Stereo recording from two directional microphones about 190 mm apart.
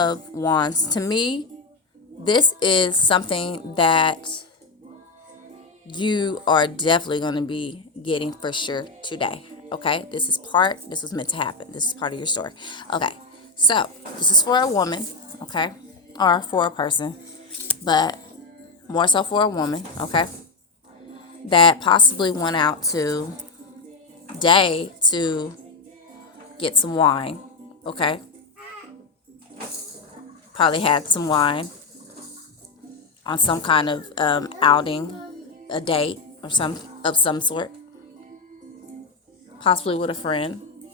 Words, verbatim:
of Wands. To me, this is something that you are definitely going to be getting for sure today. Okay, this is part, this was meant to happen. This is part of your story. Okay, so this is for a woman, okay, or for a person, but more so for a woman, okay, that possibly went out today to get some wine, okay, probably had some wine on some kind of um, outing, a date or some of some sort. Possibly with a friend.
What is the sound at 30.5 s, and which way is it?
A woman's voice, 25° left (ahead or behind).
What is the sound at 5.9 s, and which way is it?
Speech, 25° left (ahead or behind).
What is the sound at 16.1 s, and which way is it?
Speech, 20° left (ahead or behind).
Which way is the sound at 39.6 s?
30° left (ahead or behind).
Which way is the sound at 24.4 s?
25° left (ahead or behind).